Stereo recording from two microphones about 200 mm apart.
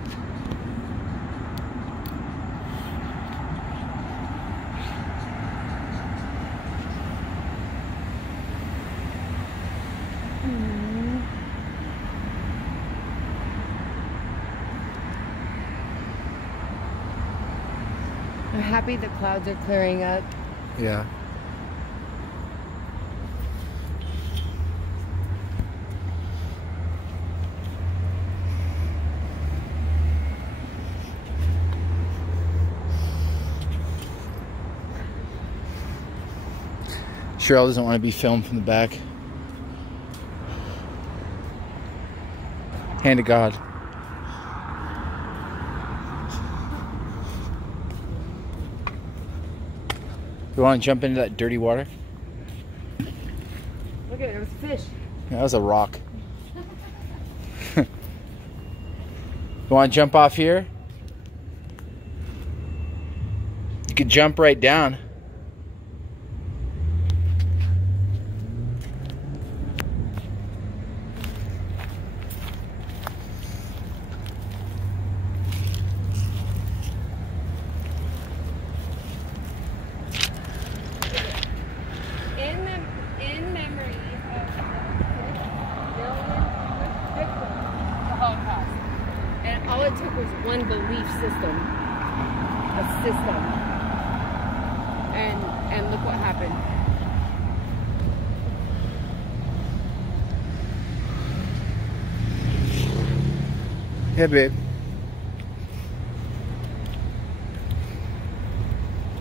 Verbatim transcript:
I'm happy the clouds are clearing up. Yeah. Cheryl doesn't want to be filmed from the back. Hand to God. You want to jump into that dirty water? Look at it, it was a fish. Yeah, that was a rock. You want to jump off here? You could jump right down. All it took was one belief system, a system, and and look what happened. Yeah, babe.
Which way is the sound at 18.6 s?
50° left (ahead or behind).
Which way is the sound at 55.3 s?
15° left (ahead or behind).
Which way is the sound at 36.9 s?
20° left (ahead or behind).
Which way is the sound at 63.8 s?
10° left (ahead or behind).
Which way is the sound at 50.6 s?
Centre (ahead or behind).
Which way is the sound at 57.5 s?
5° left (ahead or behind).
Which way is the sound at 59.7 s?
10° left (ahead or behind).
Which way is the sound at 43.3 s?
5° left (ahead or behind).